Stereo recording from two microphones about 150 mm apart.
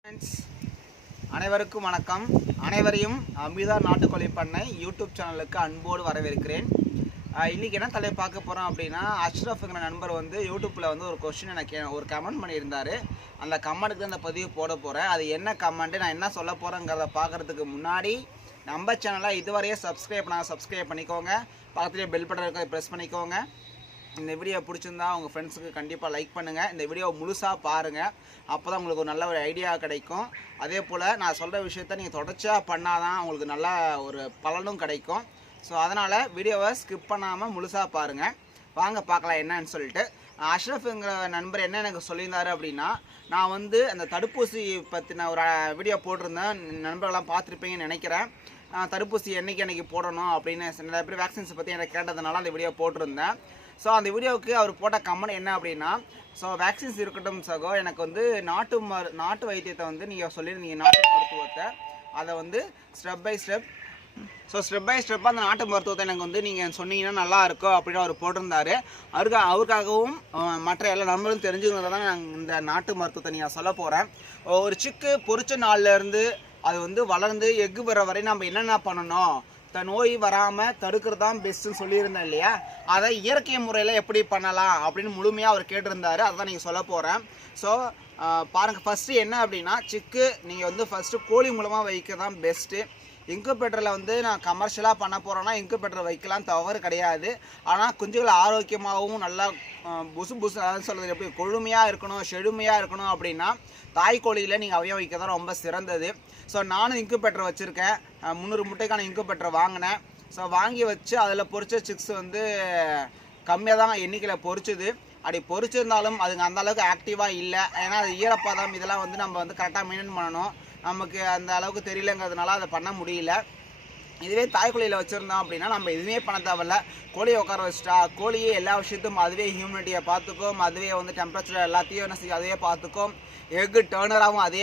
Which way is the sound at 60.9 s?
65° right (ahead or behind).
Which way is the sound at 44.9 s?
5° right (ahead or behind).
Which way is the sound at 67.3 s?
Centre (ahead or behind).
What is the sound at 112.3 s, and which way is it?
A man's voice, centre (ahead or behind).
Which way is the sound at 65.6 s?
Centre (ahead or behind).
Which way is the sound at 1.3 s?
5° right (ahead or behind).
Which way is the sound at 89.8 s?
5° left (ahead or behind).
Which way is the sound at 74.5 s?
5° right (ahead or behind).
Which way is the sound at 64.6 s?
20° left (ahead or behind).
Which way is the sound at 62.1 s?
5° right (ahead or behind).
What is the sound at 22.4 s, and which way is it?
A man's voice, 5° right (ahead or behind).